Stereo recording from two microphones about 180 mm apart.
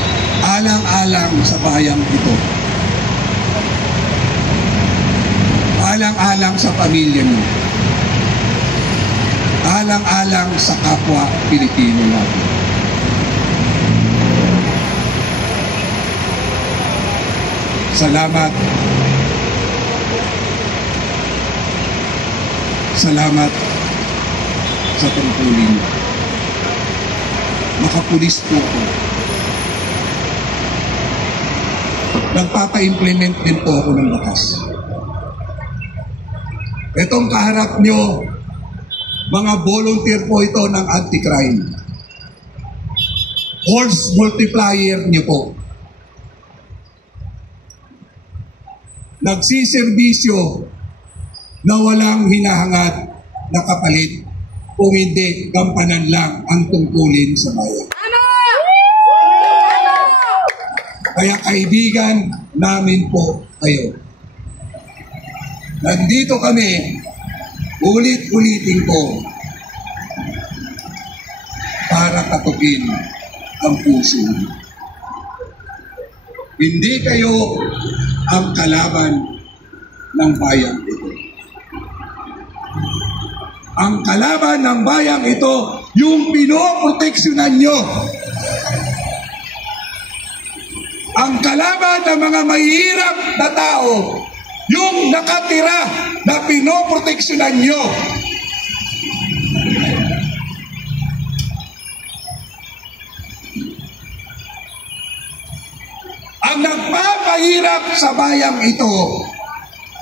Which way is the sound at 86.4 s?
20° left (ahead or behind).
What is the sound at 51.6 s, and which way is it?
A man's voice, 45° right (ahead or behind).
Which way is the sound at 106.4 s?
70° right (ahead or behind).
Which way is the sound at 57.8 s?
60° right (ahead or behind).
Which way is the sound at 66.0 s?
70° right (ahead or behind).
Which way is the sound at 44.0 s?
45° right (ahead or behind).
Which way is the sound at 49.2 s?
40° right (ahead or behind).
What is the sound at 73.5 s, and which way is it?
A man's voice, 70° right (ahead or behind).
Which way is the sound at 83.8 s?
25° left (ahead or behind).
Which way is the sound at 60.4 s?
45° right (ahead or behind).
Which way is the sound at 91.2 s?
60° right (ahead or behind).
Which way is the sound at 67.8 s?
65° right (ahead or behind).